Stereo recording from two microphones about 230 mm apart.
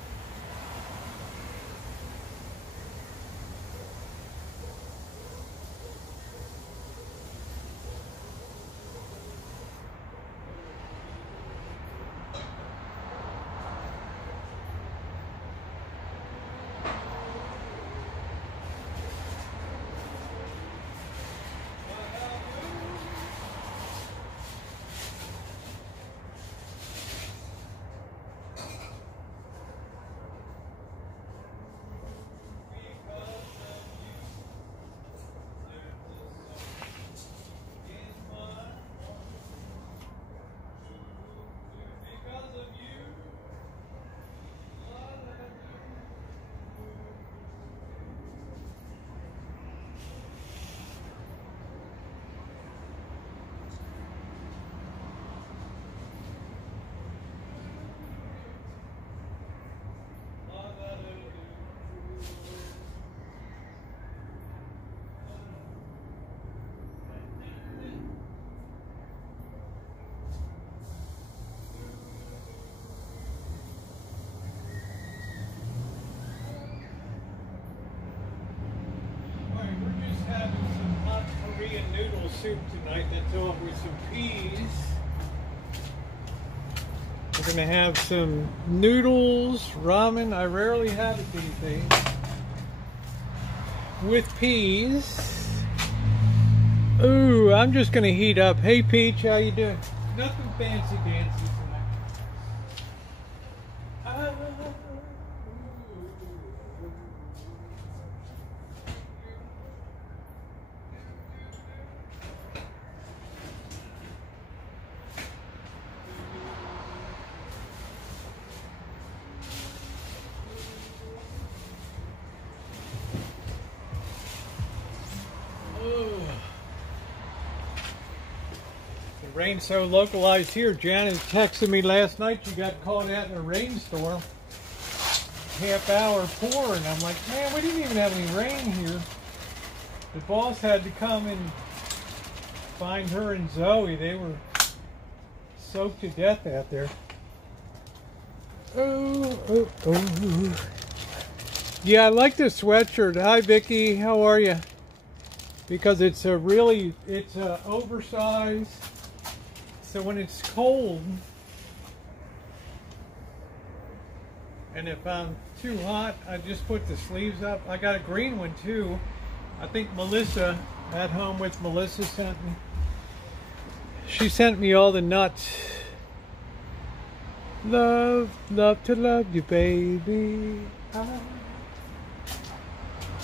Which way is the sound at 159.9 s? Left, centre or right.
Centre.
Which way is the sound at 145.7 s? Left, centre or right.
Centre.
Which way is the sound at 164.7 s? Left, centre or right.
Centre.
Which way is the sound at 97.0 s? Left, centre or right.
Centre.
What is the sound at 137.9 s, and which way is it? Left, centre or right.
Speech, centre.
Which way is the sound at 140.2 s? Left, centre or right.
Centre.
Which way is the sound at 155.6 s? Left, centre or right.
Centre.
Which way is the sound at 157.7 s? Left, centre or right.
Right.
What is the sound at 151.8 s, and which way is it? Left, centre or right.
Speech, centre.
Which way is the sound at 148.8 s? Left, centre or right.
Right.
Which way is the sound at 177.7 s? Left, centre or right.
Centre.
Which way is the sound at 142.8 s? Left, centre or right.
Centre.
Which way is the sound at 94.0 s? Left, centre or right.
Right.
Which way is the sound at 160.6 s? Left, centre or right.
Centre.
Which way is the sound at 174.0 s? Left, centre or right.
Centre.